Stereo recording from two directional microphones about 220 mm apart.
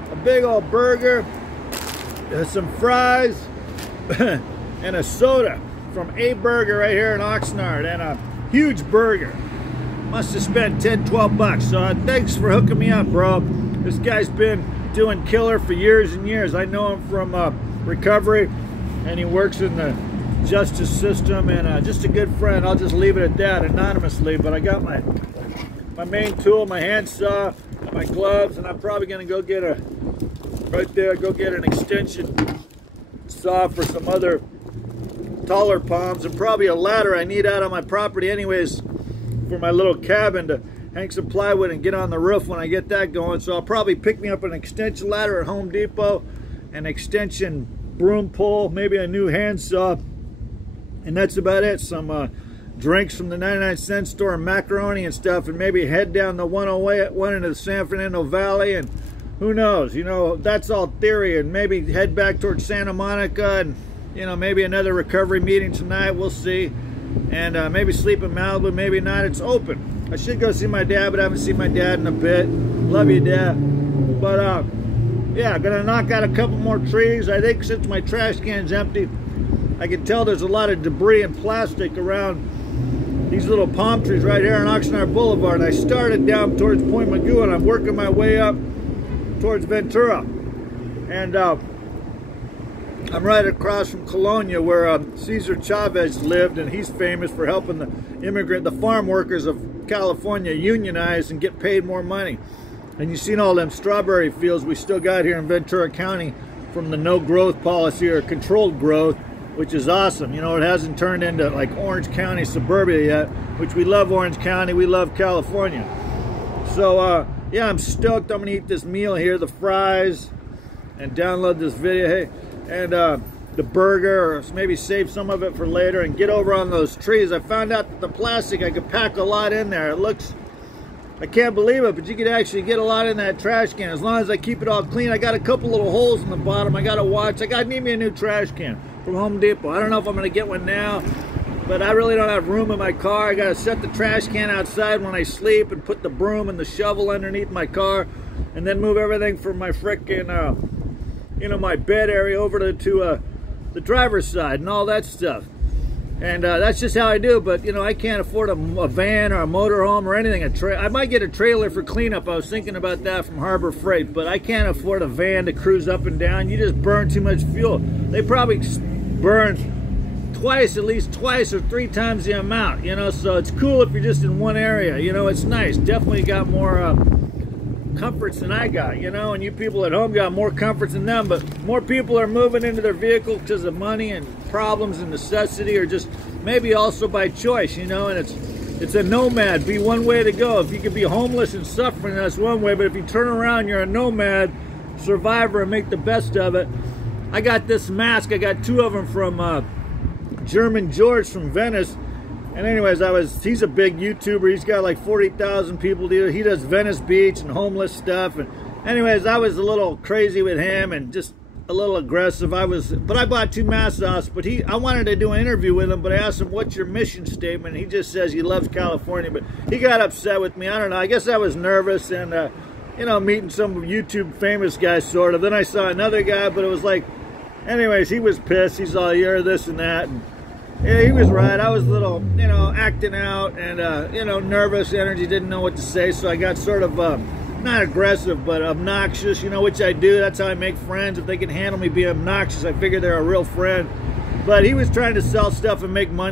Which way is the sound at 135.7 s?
15° right (ahead or behind).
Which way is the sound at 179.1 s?
Centre (ahead or behind).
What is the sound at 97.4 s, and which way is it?
Speech, centre (ahead or behind).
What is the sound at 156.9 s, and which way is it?
Speech, centre (ahead or behind).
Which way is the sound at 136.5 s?
Centre (ahead or behind).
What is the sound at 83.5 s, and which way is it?
Speech, centre (ahead or behind).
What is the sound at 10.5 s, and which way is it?
Speech, centre (ahead or behind).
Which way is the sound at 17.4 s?
Centre (ahead or behind).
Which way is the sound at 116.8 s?
5° left (ahead or behind).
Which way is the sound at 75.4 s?
5° right (ahead or behind).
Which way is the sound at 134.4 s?
Centre (ahead or behind).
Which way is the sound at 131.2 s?
Centre (ahead or behind).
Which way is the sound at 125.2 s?
5° right (ahead or behind).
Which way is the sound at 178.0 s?
5° left (ahead or behind).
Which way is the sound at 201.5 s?
Centre (ahead or behind).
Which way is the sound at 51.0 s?
Centre (ahead or behind).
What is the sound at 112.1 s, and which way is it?
Speech, centre (ahead or behind).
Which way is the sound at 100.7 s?
Centre (ahead or behind).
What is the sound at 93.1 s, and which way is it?
Speech, centre (ahead or behind).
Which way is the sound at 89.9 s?
5° right (ahead or behind).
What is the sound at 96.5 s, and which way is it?
Speech, 45° right (ahead or behind).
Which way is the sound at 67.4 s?
Centre (ahead or behind).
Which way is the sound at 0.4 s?
5° left (ahead or behind).